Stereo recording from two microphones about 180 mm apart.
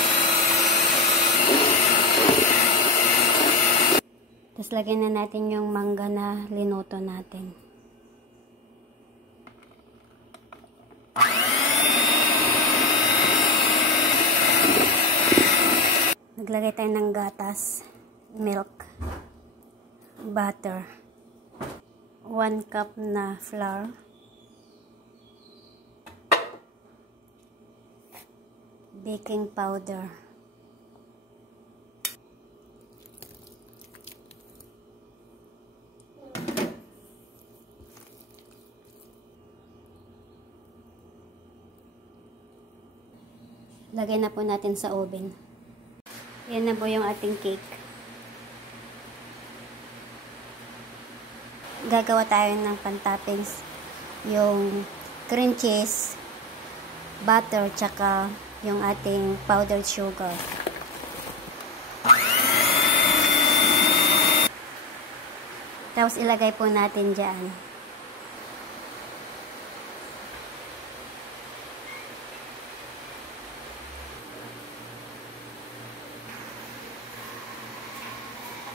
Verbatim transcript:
Tapos lagyan na natin yung mangga na linuto natin. Naglagay tayo ng gatas, milk, butter, one cup na flour, baking powder, lagay na po natin sa oven. Yan na po yung ating cake. Gagawa tayo ng pan-toppings. Yung cream cheese, butter, tsaka yung ating powdered sugar. Tapos ilagay po natin dyan.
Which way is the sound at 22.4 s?
15° right (ahead or behind).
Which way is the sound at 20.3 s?
15° right (ahead or behind).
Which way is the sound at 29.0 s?
15° right (ahead or behind).